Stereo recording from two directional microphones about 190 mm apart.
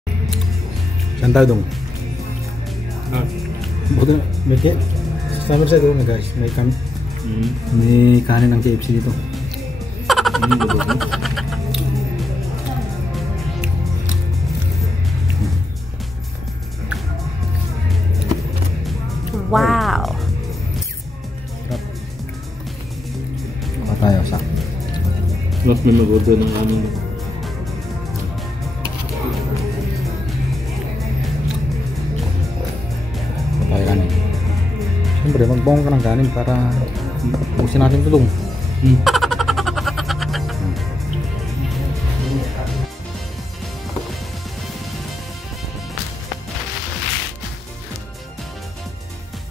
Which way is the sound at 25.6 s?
55° right (ahead or behind).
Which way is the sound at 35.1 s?
Centre (ahead or behind).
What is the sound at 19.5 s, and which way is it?
Music, centre (ahead or behind).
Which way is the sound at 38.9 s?
Centre (ahead or behind).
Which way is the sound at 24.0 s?
20° left (ahead or behind).